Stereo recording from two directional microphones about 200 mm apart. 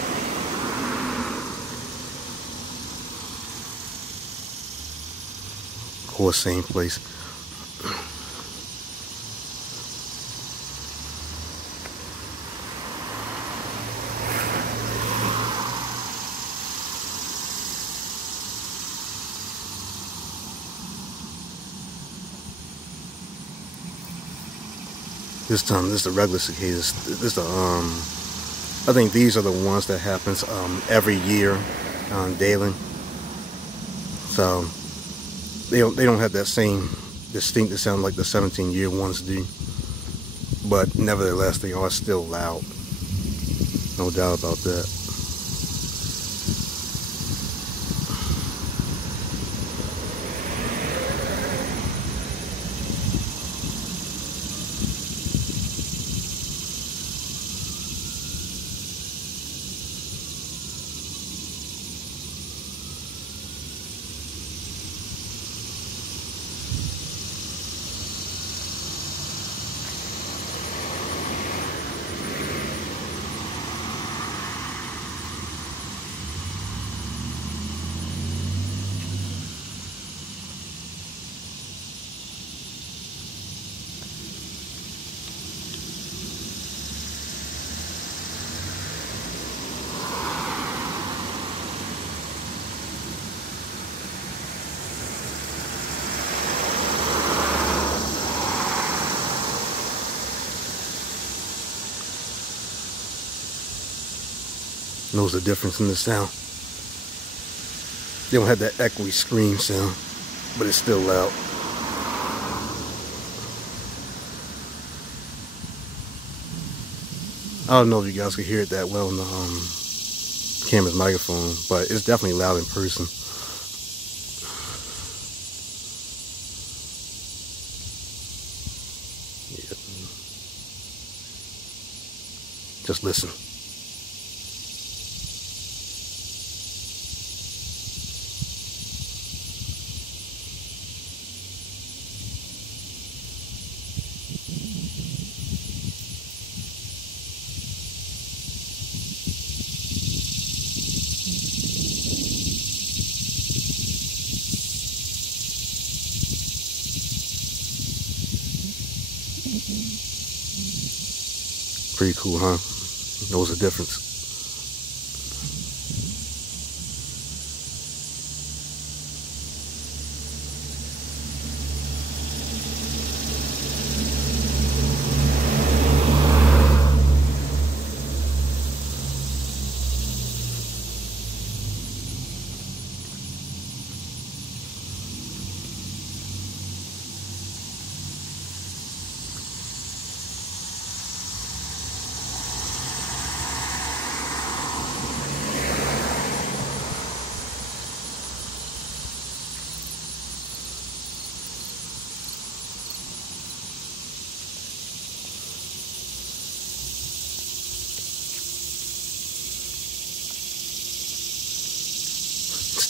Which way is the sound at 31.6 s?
55° right (ahead or behind).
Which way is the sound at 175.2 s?
45° right (ahead or behind).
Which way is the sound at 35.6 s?
5° left (ahead or behind).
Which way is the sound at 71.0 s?
40° left (ahead or behind).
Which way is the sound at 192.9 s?
10° left (ahead or behind).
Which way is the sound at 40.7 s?
5° right (ahead or behind).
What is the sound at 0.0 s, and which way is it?
Vehicle, 40° right (ahead or behind).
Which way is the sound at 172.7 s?
50° right (ahead or behind).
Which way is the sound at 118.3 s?
Centre (ahead or behind).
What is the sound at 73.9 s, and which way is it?
Vehicle, 20° left (ahead or behind).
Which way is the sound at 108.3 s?
5° left (ahead or behind).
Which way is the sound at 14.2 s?
50° right (ahead or behind).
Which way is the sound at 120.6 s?
5° left (ahead or behind).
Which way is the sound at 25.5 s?
Centre (ahead or behind).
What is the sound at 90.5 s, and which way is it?
Vehicle, 15° right (ahead or behind).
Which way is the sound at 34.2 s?
10° left (ahead or behind).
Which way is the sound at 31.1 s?
40° right (ahead or behind).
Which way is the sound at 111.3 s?
35° right (ahead or behind).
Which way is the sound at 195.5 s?
45° left (ahead or behind).